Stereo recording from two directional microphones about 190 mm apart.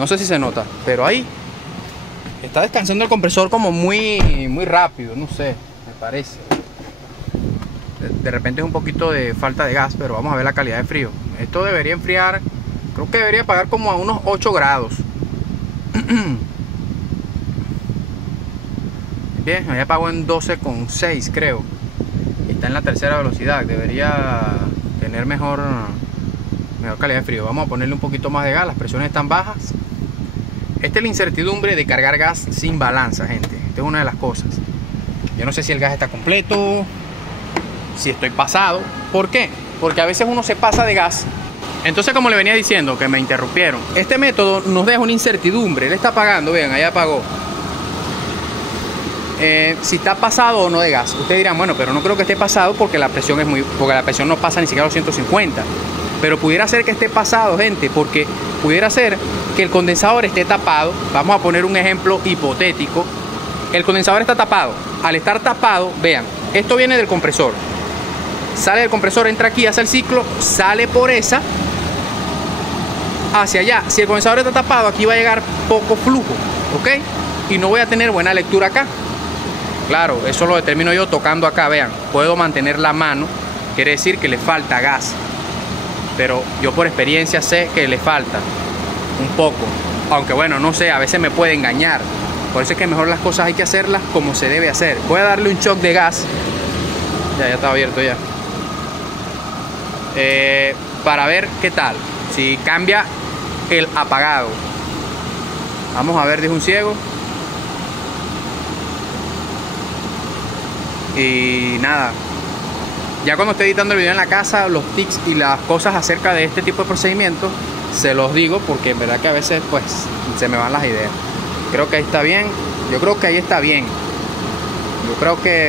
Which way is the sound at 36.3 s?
40° right (ahead or behind).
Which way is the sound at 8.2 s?
10° right (ahead or behind).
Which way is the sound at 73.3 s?
Centre (ahead or behind).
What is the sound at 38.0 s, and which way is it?
Speech, 10° right (ahead or behind).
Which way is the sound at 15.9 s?
5° right (ahead or behind).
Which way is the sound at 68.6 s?
Centre (ahead or behind).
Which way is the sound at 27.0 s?
20° right (ahead or behind).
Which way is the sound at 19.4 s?
10° right (ahead or behind).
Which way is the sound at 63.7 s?
10° right (ahead or behind).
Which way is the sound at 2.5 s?
35° right (ahead or behind).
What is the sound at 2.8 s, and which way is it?
Speech, 50° right (ahead or behind).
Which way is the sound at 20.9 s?
15° right (ahead or behind).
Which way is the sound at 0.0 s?
5° right (ahead or behind).